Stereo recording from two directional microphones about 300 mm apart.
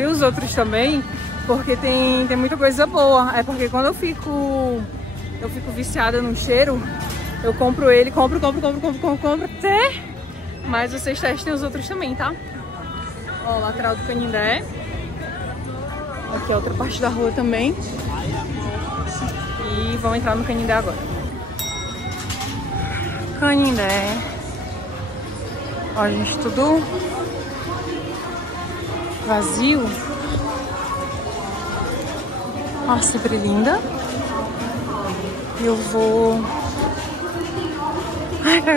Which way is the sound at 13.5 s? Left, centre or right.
Centre.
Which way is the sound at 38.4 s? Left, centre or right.
Centre.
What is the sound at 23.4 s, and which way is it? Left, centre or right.
A woman's voice, centre.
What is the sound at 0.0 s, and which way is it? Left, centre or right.
Speech, centre.